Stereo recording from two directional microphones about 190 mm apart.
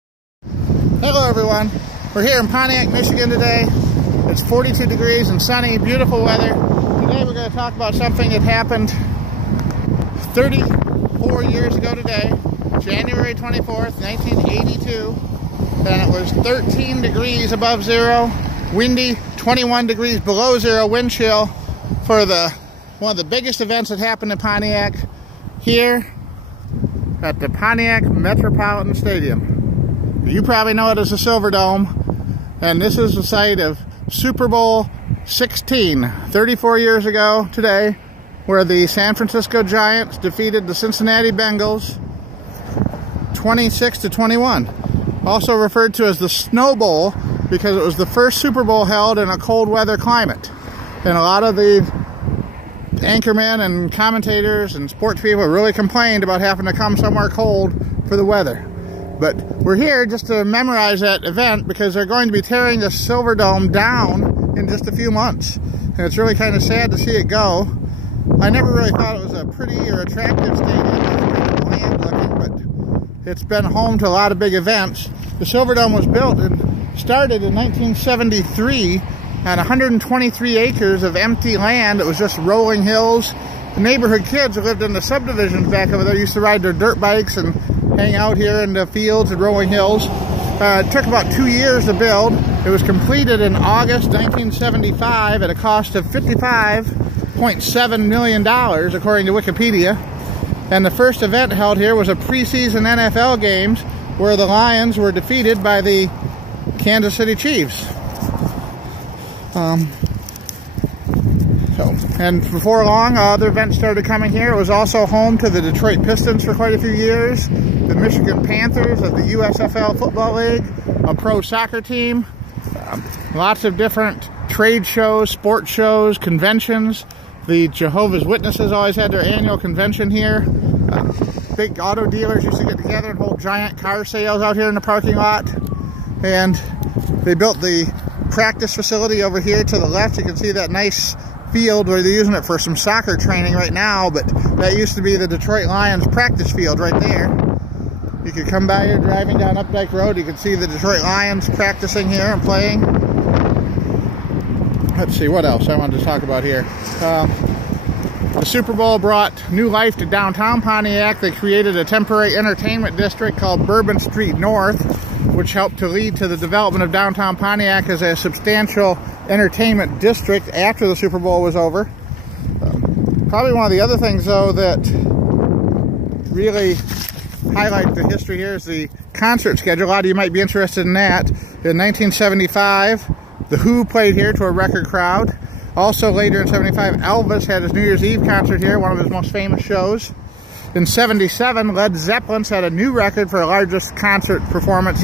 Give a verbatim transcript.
Hello everyone, we're here in Pontiac, Michigan today. It's forty-two degrees and sunny, beautiful weather. Today we're going to talk about something that happened thirty-four years ago today, January twenty-fourth, nineteen eighty-two. And it was thirteen degrees above zero, windy, twenty-one degrees below zero wind chill for the one of the biggest events that happened in Pontiac here at the Pontiac Metropolitan Stadium. You probably know it as the Silverdome, and this is the site of Super Bowl sixteen, thirty-four years ago today, where the San Francisco Giants defeated the Cincinnati Bengals twenty-six to twenty-one. Also referred to as the Snow Bowl because it was the first Super Bowl held in a cold weather climate. And a lot of the anchormen and commentators and sports people really complained about having to come somewhere cold for the weather. But we're here just to memorize that event because they're going to be tearing the Silverdome down in just a few months. And it's really kind of sad to see it go. I never really thought it was a pretty or attractive stadium. It's kind of bland looking, but it's been home to a lot of big events. The Silverdome was built and started in nineteen seventy-three on one hundred twenty-three acres of empty land. It was just rolling hills. The neighborhood kids who lived in the subdivisions back over there used to ride their dirt bikes and hang out here in the fields and rolling hills. Uh, it took about two years to build. It was completed in August nineteen seventy-five at a cost of fifty-five point seven million dollars, according to Wikipedia. And the first event held here was a preseason N F L games where the Lions were defeated by the Kansas City Chiefs. Um, so, and before long, uh, other events started coming here. It was also home to the Detroit Pistons for quite a few years, the Michigan Panthers of the U S F L Football League, a pro soccer team, um, lots of different trade shows, sports shows, conventions. The Jehovah's Witnesses always had their annual convention here. Uh, big auto dealers used to get together and hold giant car sales out here in the parking lot. And they built the practice facility over here to the left. You can see that nice field where they're using it for some soccer training right now, but that used to be the Detroit Lions practice field right there. You could come by here driving down Updike Road. You can see the Detroit Lions practicing here and playing. Let's see, what else I wanted to talk about here. Um, the Super Bowl brought new life to downtown Pontiac. They created a temporary entertainment district called Bourbon Street North, which helped to lead to the development of downtown Pontiac as a substantial entertainment district after the Super Bowl was over. Um, probably one of the other things, though, that really highlight the history here is the concert schedule. A lot of you might be interested in that. In nineteen seventy-five, The Who played here to a record crowd. Also later in seventy-five, Elvis had his New Year's Eve concert here, one of his most famous shows. In seventy-seven, Led Zeppelin set a new record for the largest concert performance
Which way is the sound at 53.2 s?
25° right (ahead or behind).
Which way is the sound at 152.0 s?
5° right (ahead or behind).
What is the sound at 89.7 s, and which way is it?
Speech, 25° right (ahead or behind).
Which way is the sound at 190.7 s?
20° right (ahead or behind).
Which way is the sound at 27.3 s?
10° right (ahead or behind).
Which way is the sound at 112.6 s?
15° right (ahead or behind).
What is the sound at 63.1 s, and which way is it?
Speech, 10° right (ahead or behind).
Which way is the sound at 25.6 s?
40° right (ahead or behind).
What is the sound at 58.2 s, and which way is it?
Speech, 10° right (ahead or behind).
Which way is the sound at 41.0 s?
20° right (ahead or behind).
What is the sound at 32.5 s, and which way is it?
Speech, 25° right (ahead or behind).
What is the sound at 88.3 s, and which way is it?
Speech, 20° right (ahead or behind).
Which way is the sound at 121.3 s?
25° right (ahead or behind).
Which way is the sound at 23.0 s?
25° left (ahead or behind).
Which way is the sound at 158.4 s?
25° right (ahead or behind).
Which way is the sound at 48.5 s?
20° right (ahead or behind).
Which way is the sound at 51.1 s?
25° right (ahead or behind).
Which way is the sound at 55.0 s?
10° right (ahead or behind).